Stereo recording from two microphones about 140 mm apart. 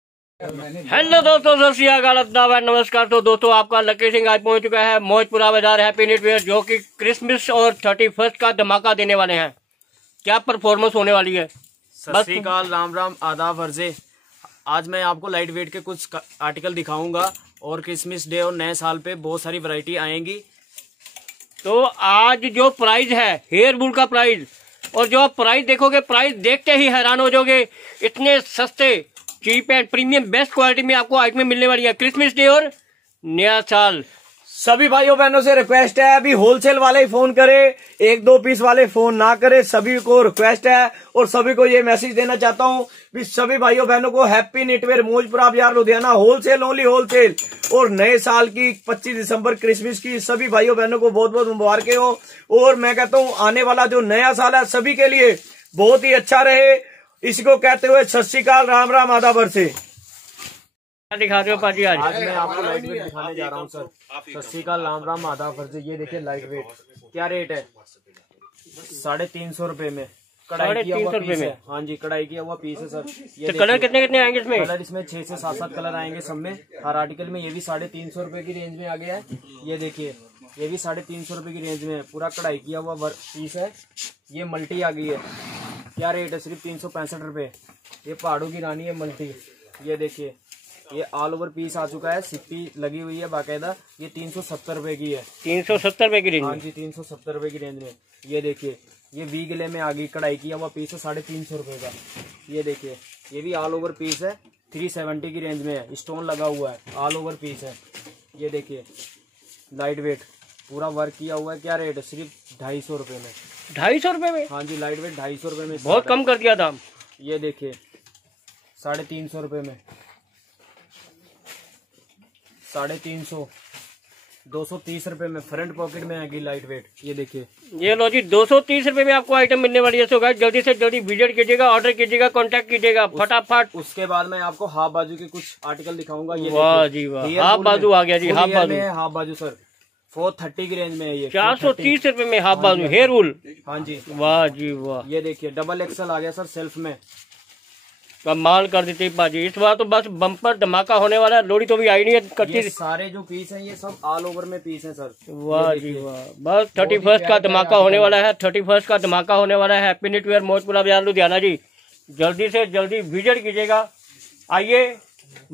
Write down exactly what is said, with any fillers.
Hello दोस्तों, सत श्री अकाल, अदाब, नमस्कार। तो दोस्तों, आपका लकी सिंह आज पहुंच चुका है मौजपुरा बाजार हैप्पी न्यू ईयर, जो कि क्रिसमस और थर्टी फर्स्ट का धमाका देने वाले हैं। क्या परफॉर्मेंस होने वाली है। सत श्री अकाल, राम राम, आदाब, वर्जे। आज मैं आपको लाइट वेट के कुछ आर्टिकल दिखाऊंगा और क्रिसमस डे और नए साल पे बहुत सारी वैरायटी आएंगी। तो आज जो प्राइस है हेयर बुल का प्राइस, और जो आप प्राइस देखोगे, प्राइस देखते ही हैरान हो जाओगे। इतने सस्ते, cheap and premium best quality में आपको आइटमें मिलने वाली है क्रिसमस डे और नया साल। सभी भाइयों बहनों से रिक्वेस्ट है, अभी होलसेल वाले ही फोन करे, एक दो पीस वाले फोन ना करे। सभी को रिक्वेस्ट है और सभी को ये मैसेज देना चाहता हूँ भी सभी भाइयों बहनों को हैप्पी नेटवेयर मौजपुरा बाजार लुधियाना, होलसेल ओनली होलसेल। और नए साल की पच्चीस दिसंबर क्रिसमस की सभी भाइयों बहनों को बहुत बहुत मुबारकें हो। और मैं कहता हूँ आने वाला जो नया साल है सभी के लिए बहुत ही अच्छा रहे। इसको कहते हुए सत श्री अकाल, राम राम, आदाब से दिखा रहे हो पाजी। आज आज मैं आपको लाइट वेट दिखाने जा रहा हूँ सर। सत श्री अकाल, राम राम, आदाब से। ये देखिए लाइट वेट क्या रेट है, साढ़े तीन सौ रूपये में कढ़ाई किया हुआ पीस है। हाँ जी, कढ़ाई किया हुआ पीस है सर। ये तो कलर कितने कितने आएंगे इसमें? कलर इसमें छह से सात सात कलर आएंगे सब में, हर आर्टिकल में। ये भी साढ़े तीन सौ रूपये की रेंज में आ गया है। ये देखिए, ये भी साढ़े तीन सौ रूपये की रेंज में है, पूरा कढ़ाई किया हुआ वर्क पीस है। ये मल्टी आ गई है, क्या रेट है, सिर्फ तीन सौ पैंसठ रुपये। ये पहाड़ों की रानी है मल्टी। ये देखिए, ये ऑल ओवर पीस आ चुका है, सिप्पी लगी हुई है बाकायदा। ये तीन सौ सत्तर रुपए की है। तीन सौ सत्तर रुपए की रेंज? हाँ जी, तीन सौ सत्तर रुपए की रेंज में। ये देखिए, ये वी गले में आ गई, कढ़ाई किया हुआ पीस है, साढ़े तीन सौ रुपए का। ये देखिए, ये भी ऑल ओवर पीस है, थ्री सेवेंटी की रेंज में है, स्टोन लगा हुआ है, ऑल ओवर पीस है। ये देखिए लाइट वेट पूरा वर्क किया हुआ है, क्या रेट है, सिर्फ ढाई सौ रुपए में। ढाई सौ रुपए में? हाँ जी, लाइट वेट ढाई सौ रुपए में, बहुत कम कर दिया दाम। ये देखिए साढ़े तीन सौ रुपए में, साढ़े तीन सौ, दो सौ तीस रुपए में फ्रंट पॉकेट में आएगी लाइट वेट। ये देखिए, ये लो जी, दो सौ तीस रुपए में आपको आइटम मिलने वाली है। तो गाइस जल्दी से जल्दी विजिट कीजिएगा, ऑर्डर कीजिएगा, कांटेक्ट कीजिएगा फटाफट। उसके बाद मैं आपको हाफ बाजू के कुछ आर्टिकल दिखाऊंगा। ये वाह जी वाह, हाफ बाजू आ गया जी। हाफ बाजू, हाफ बाजू सर फोर थर्टी की रेंज में है। ये चार सौ तीस रुपए में हाफ बाजू हेयर वूल। हाँ जी, वाह जी वाह। ये देखिए डबल एक्सल आ गया सर सेल्फ में, कमाल कर देते बाजी। इस बार तो बस बम्पर धमाका होने वाला है। लोड़ी तो भी आई नहीं है कच्ची। सारे जो पीस हैं ये सब ऑल ओवर में पीस हैं सर। वाह जी वाह, बस थर्टी फर्स्ट का धमाका होने वाला है। थर्टी फर्स्ट का धमाका होने वाला है हैप्पी न्यू ईयर मौजपुरा बाजार लुधियाना जी। जल्दी से जल्दी विजिट कीजिएगा, आइए।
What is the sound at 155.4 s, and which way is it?
A man's voice, 5° left (ahead or behind).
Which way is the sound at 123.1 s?
45° right (ahead or behind).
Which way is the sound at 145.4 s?
25° right (ahead or behind).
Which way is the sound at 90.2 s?
30° right (ahead or behind).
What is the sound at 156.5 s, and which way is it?
A man's voice, 5° left (ahead or behind).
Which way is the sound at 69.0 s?
20° right (ahead or behind).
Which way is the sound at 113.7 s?
Centre (ahead or behind).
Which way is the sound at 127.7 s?
Centre (ahead or behind).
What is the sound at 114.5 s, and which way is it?
Speech, 25° right (ahead or behind).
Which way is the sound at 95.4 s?
5° right (ahead or behind).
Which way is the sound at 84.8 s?
25° right (ahead or behind).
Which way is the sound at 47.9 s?
15° right (ahead or behind).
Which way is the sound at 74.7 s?
25° right (ahead or behind).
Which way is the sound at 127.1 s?
30° right (ahead or behind).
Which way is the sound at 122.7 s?
25° right (ahead or behind).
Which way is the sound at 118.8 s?
25° right (ahead or behind).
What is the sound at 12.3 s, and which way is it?
Speech, 25° right (ahead or behind).